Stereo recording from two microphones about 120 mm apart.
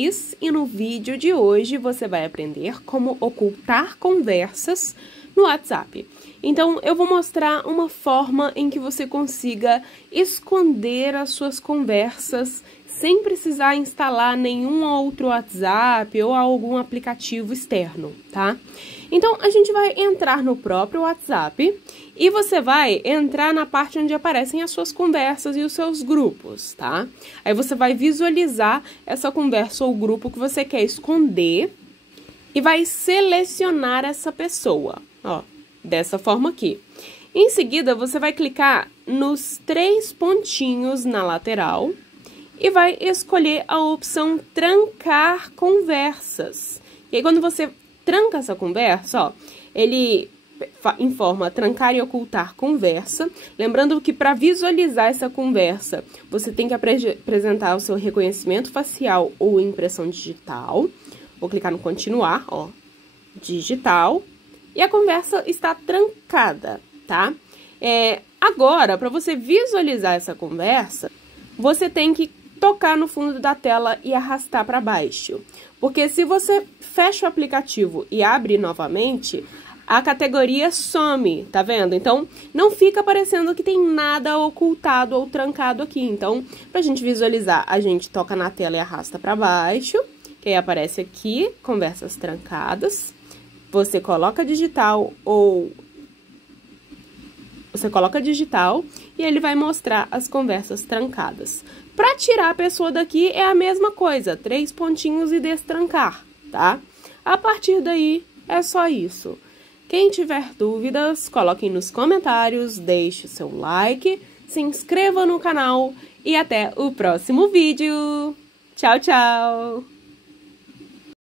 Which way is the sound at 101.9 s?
5° right (ahead or behind).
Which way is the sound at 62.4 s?
5° right (ahead or behind).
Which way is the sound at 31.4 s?
15° right (ahead or behind).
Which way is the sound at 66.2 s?
25° right (ahead or behind).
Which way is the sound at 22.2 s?
Centre (ahead or behind).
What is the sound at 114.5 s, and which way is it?
A woman's voice, 10° left (ahead or behind).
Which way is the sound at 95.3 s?
5° right (ahead or behind).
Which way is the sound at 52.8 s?
20° right (ahead or behind).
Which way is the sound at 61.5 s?
15° right (ahead or behind).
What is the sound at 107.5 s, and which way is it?
A woman's voice, 10° right (ahead or behind).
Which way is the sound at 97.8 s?
15° right (ahead or behind).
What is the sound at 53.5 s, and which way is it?
Speech, 5° right (ahead or behind).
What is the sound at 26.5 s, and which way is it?
A woman's voice, 10° right (ahead or behind).